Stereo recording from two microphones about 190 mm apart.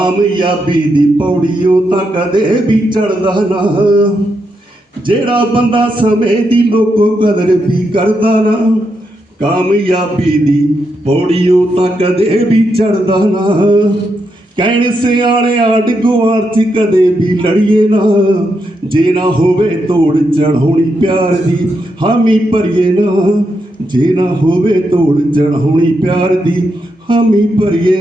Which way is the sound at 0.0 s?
25° right (ahead or behind).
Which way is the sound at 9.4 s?
25° right (ahead or behind).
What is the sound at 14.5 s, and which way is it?
A man's voice, 25° right (ahead or behind).